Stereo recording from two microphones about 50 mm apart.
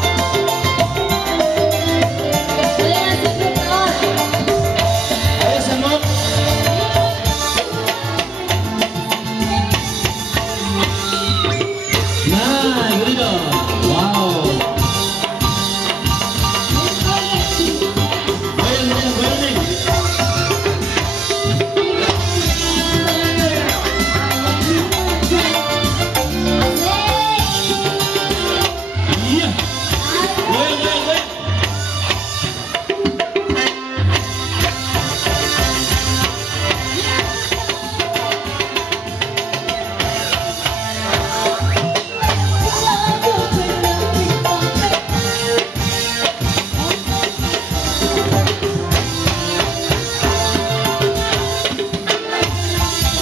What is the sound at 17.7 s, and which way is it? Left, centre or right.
Music, centre.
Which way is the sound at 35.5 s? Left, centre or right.
Right.